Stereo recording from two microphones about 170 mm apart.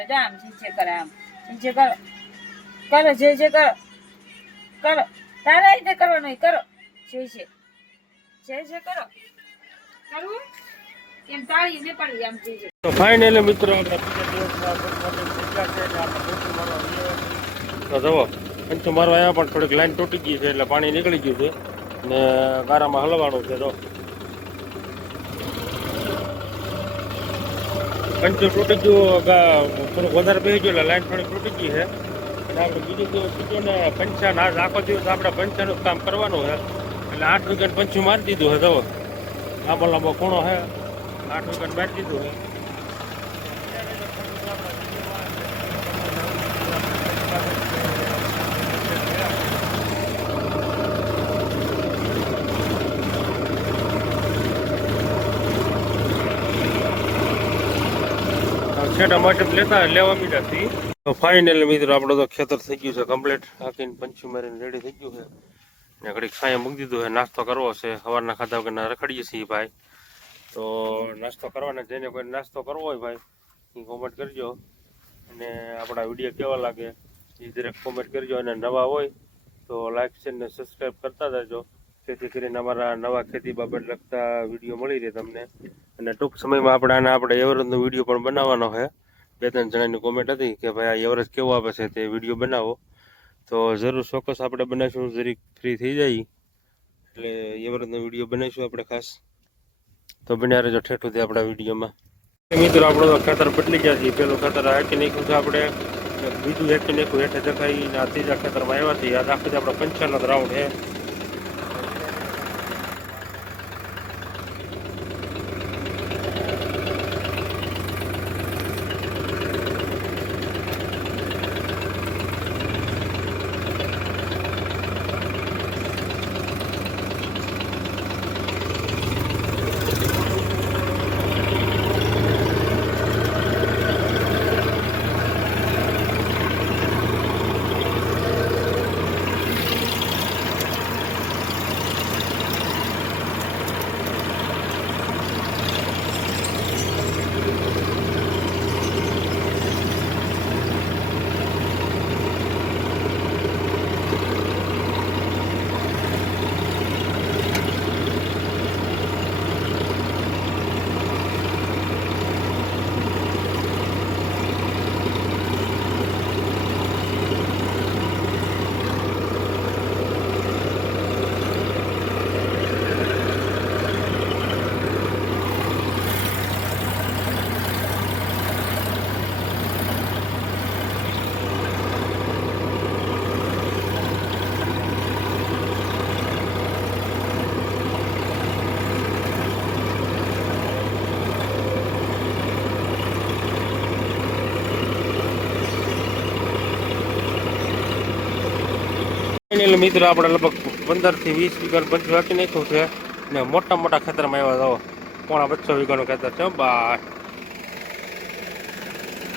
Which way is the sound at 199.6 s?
5° left (ahead or behind).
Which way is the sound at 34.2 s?
10° left (ahead or behind).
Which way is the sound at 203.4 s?
Centre (ahead or behind).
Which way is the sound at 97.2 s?
35° left (ahead or behind).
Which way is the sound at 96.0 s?
15° left (ahead or behind).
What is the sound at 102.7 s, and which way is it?
Speech, 15° left (ahead or behind).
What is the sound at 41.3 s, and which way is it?
Speech, centre (ahead or behind).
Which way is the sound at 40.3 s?
25° left (ahead or behind).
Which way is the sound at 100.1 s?
25° left (ahead or behind).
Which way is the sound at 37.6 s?
40° left (ahead or behind).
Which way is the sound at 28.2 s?
5° right (ahead or behind).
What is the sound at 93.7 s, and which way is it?
Speech, 5° right (ahead or behind).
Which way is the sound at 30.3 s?
10° right (ahead or behind).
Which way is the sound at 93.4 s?
10° left (ahead or behind).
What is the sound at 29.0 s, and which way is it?
Speech, 30° right (ahead or behind).